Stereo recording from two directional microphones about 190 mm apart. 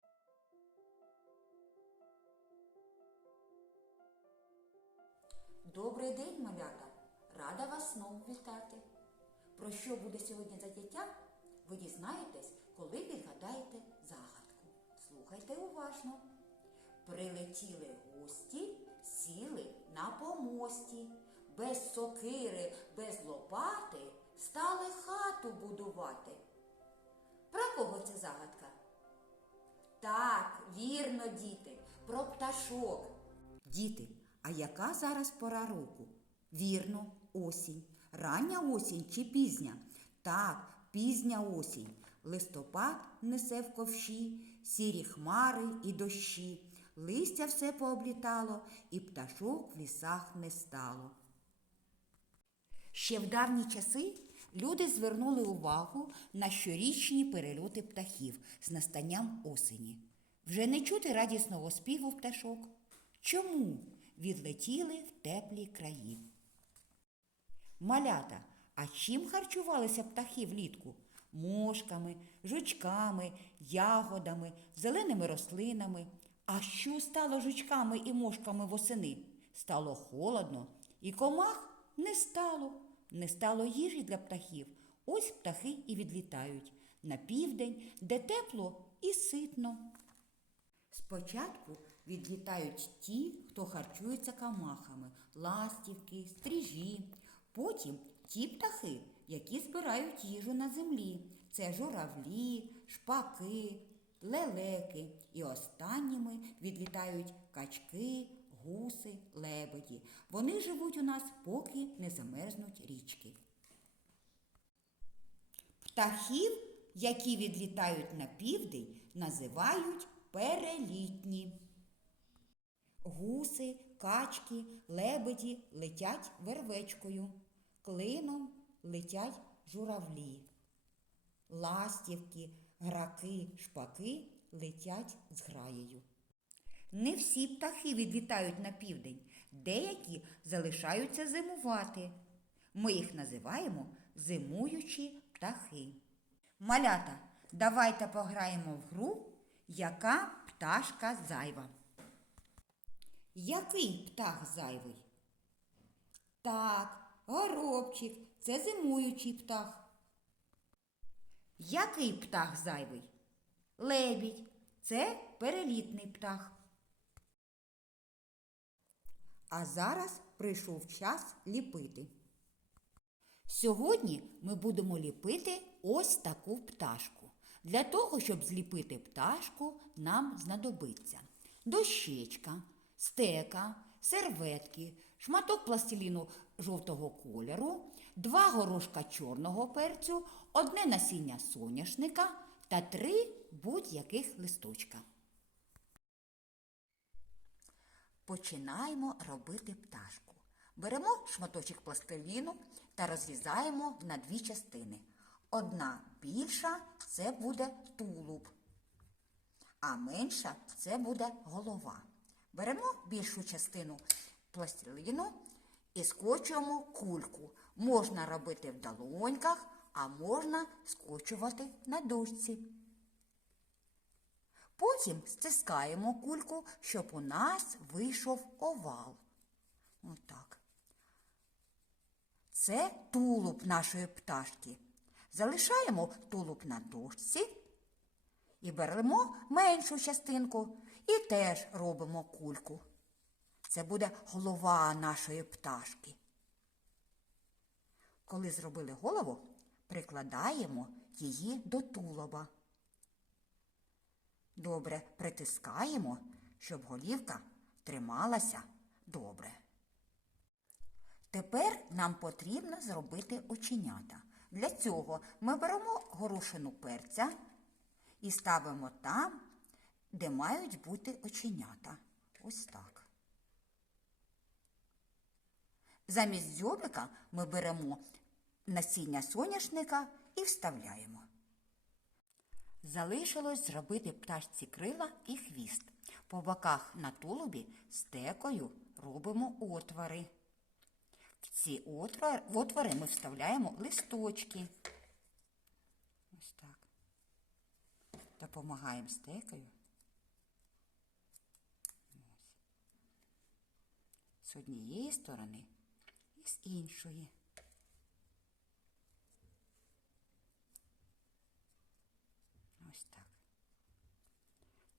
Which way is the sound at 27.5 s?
Centre (ahead or behind).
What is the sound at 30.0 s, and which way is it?
A woman's voice, centre (ahead or behind).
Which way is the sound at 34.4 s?
15° right (ahead or behind).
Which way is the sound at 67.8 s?
40° right (ahead or behind).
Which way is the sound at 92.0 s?
20° right (ahead or behind).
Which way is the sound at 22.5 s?
Centre (ahead or behind).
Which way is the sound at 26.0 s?
Centre (ahead or behind).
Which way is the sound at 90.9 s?
10° right (ahead or behind).